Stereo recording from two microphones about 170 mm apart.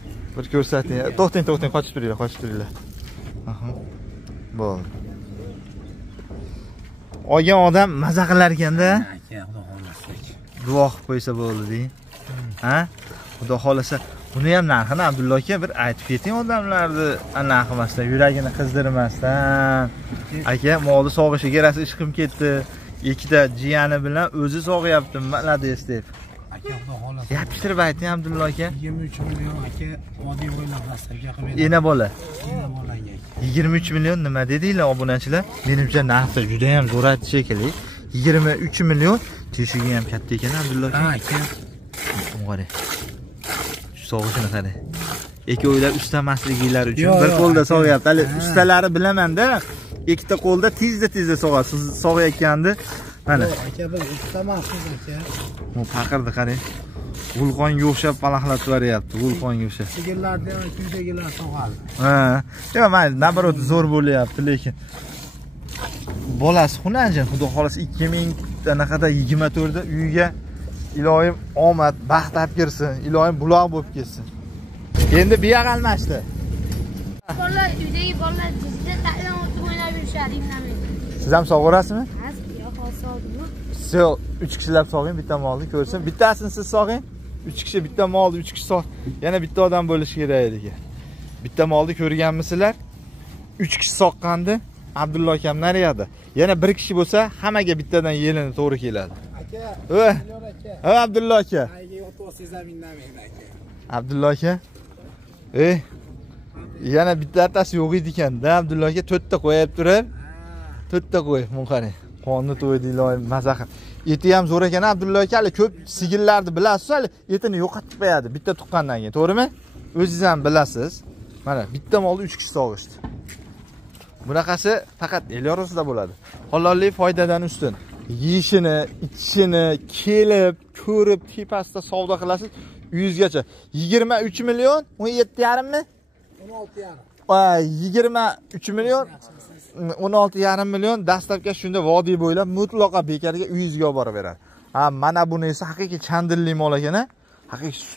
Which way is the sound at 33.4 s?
5° right (ahead or behind).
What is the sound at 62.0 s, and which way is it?
Speech, 15° right (ahead or behind).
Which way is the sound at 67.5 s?
15° right (ahead or behind).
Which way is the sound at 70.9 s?
10° left (ahead or behind).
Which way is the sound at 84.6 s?
15° right (ahead or behind).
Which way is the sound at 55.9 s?
10° right (ahead or behind).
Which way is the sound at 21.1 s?
10° right (ahead or behind).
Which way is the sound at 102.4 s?
10° right (ahead or behind).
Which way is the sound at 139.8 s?
10° right (ahead or behind).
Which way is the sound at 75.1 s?
10° right (ahead or behind).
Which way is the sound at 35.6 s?
25° right (ahead or behind).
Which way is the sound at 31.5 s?
5° right (ahead or behind).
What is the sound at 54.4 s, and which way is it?
Speech, 55° right (ahead or behind).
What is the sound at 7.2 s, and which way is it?
Speech, 5° right (ahead or behind).